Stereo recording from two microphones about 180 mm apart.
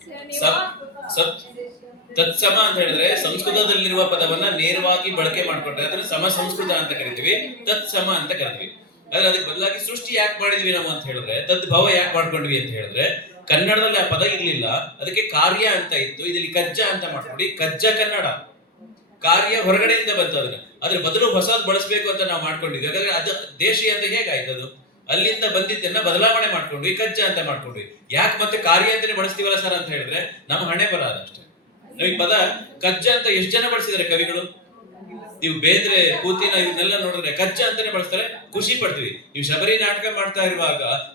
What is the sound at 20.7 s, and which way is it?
A man's voice, 55° left (ahead or behind).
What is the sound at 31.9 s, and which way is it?
A man's voice, 55° left (ahead or behind).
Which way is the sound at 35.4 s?
55° left (ahead or behind).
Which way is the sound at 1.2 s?
65° left (ahead or behind).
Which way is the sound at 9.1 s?
55° left (ahead or behind).